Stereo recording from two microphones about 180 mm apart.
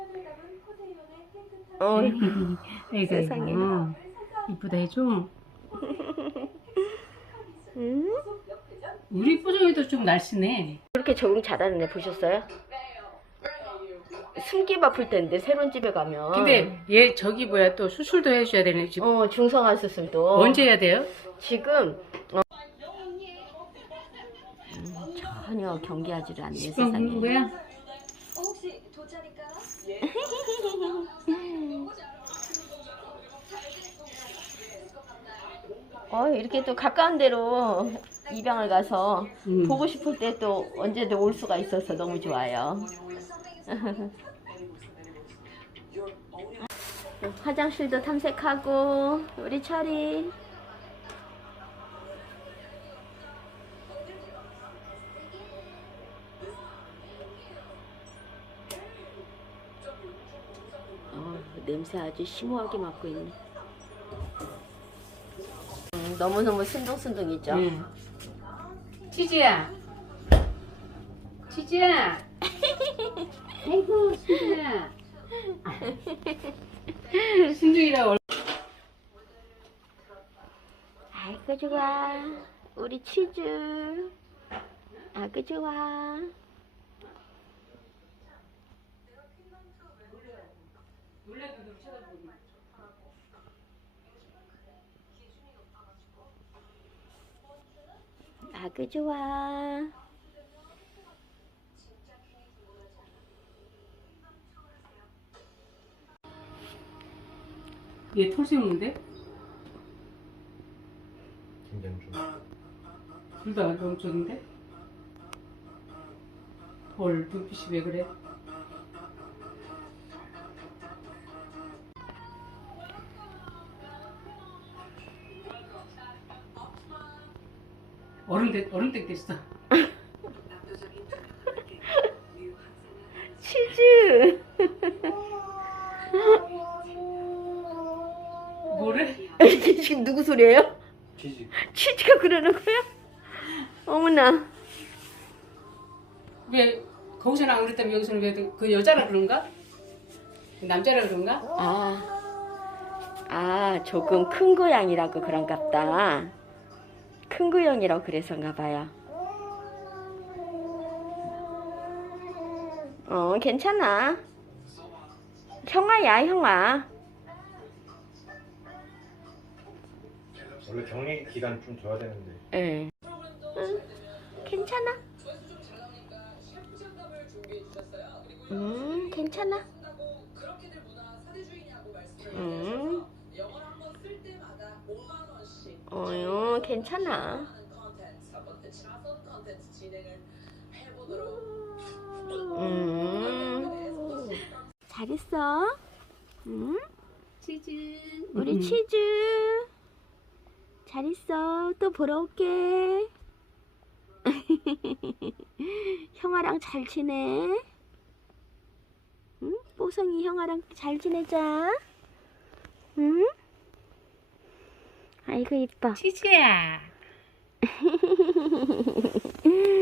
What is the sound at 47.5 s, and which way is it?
A woman's voice, 5° right (ahead or behind).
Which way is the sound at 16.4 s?
40° left (ahead or behind).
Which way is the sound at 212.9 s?
Centre (ahead or behind).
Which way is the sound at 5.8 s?
5° left (ahead or behind).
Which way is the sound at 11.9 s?
15° left (ahead or behind).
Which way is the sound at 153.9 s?
5° left (ahead or behind).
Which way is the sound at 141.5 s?
Centre (ahead or behind).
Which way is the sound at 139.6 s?
30° right (ahead or behind).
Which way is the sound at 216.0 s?
75° left (ahead or behind).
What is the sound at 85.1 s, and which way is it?
Speech, 15° right (ahead or behind).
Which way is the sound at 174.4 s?
5° left (ahead or behind).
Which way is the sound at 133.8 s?
35° right (ahead or behind).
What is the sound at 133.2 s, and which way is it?
Whimper, 30° right (ahead or behind).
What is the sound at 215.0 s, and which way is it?
A woman's voice, 5° left (ahead or behind).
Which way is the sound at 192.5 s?
15° left (ahead or behind).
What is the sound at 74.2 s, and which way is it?
Speech, 5° right (ahead or behind).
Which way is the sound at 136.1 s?
30° right (ahead or behind).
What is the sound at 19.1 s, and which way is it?
Speech, 20° right (ahead or behind).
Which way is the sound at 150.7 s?
55° right (ahead or behind).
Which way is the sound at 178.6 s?
20° left (ahead or behind).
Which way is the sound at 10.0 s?
90° left.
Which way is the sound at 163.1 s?
15° left (ahead or behind).